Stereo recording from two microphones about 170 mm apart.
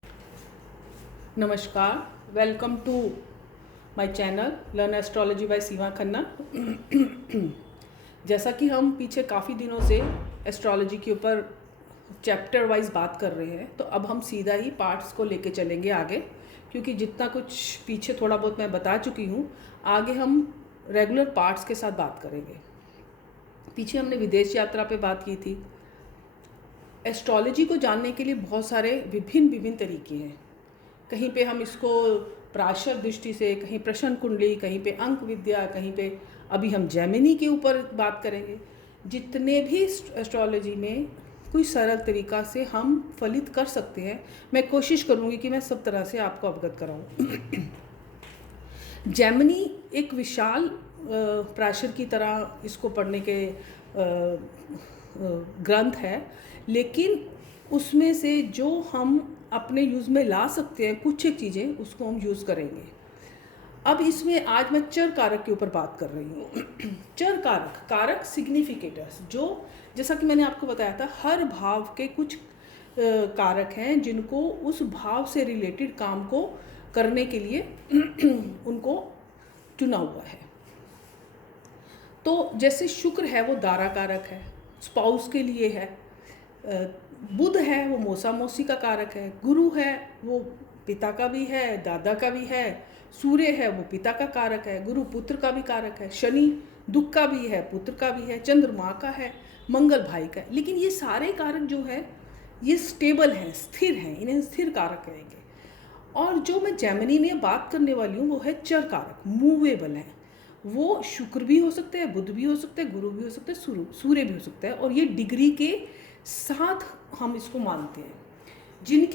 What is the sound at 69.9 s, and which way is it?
A woman's voice, 60° left (ahead or behind).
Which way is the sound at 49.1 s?
60° left (ahead or behind).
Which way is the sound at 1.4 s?
65° left (ahead or behind).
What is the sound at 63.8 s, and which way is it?
A woman's voice, 60° left (ahead or behind).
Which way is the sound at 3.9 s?
70° left (ahead or behind).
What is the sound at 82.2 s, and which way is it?
A woman's voice, 55° left (ahead or behind).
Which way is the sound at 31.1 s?
60° left (ahead or behind).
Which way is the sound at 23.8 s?
60° left (ahead or behind).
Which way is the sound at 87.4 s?
55° left (ahead or behind).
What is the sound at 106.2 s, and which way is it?
A woman's voice, 55° left (ahead or behind).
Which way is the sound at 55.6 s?
55° left (ahead or behind).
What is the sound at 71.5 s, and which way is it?
A woman's voice, 50° left (ahead or behind).